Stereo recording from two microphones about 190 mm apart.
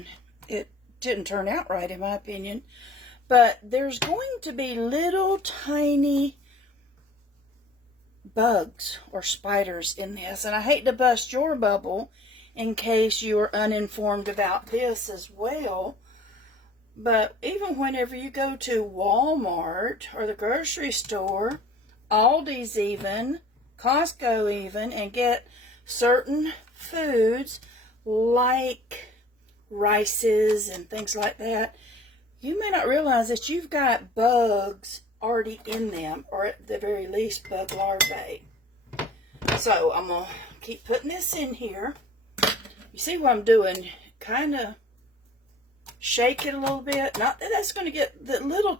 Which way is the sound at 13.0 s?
30° right (ahead or behind).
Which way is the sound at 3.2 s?
30° right (ahead or behind).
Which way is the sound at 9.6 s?
25° right (ahead or behind).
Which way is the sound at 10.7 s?
20° right (ahead or behind).